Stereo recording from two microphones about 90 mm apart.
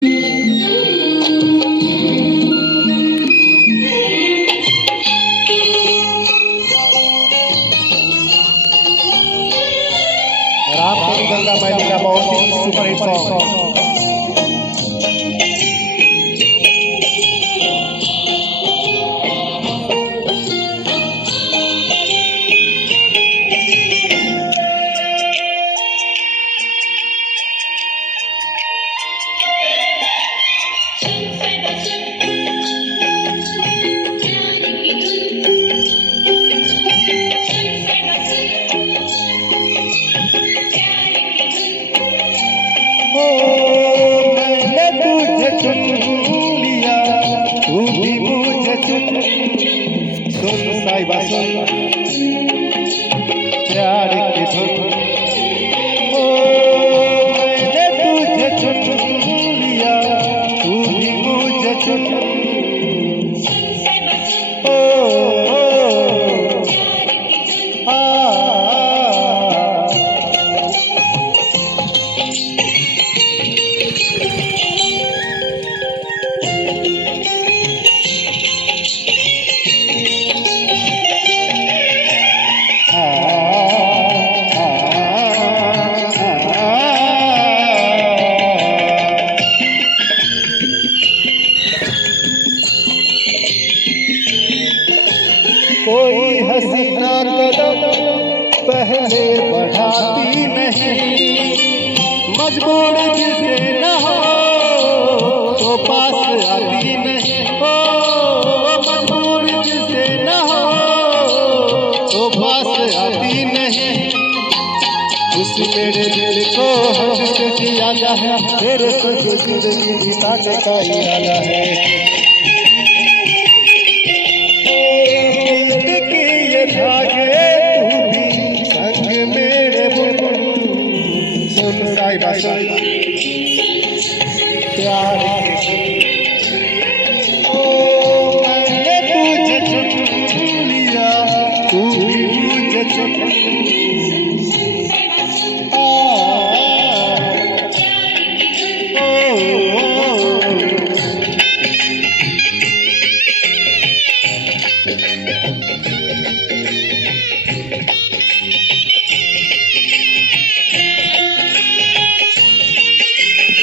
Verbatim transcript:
गंगा मैली का बहुत ही superhit song. सुन साहिबा सुन प्यार की धुन, ओ मैंने तुझे चुन लिया, तू भी मुझे चुन, ओ ओ आ कोई हसीना कदम पहले बढ़ाती नहीं, मजबूर जिसे न हो तो पास आती नहीं, ओ मजबूर जिसे न हो तो पास आती नहीं। उस मेरे दिल को हद से ज्यादा है, तेरे से जिंदगी बिताने का इरादा है। धागे तू भी संग मेरे बुलबुल, सुन साहिबा सुन प्यार की, ओ मैंने तुझे चुन लिया, तू भी मुझे चुन,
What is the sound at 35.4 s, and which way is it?
Music, 20° left (ahead or behind).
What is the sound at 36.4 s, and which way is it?
Music, 20° left (ahead or behind).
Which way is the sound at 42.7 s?
20° left (ahead or behind).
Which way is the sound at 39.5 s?
20° left (ahead or behind).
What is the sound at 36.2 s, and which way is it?
Music, 35° left (ahead or behind).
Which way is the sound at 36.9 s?
5° left (ahead or behind).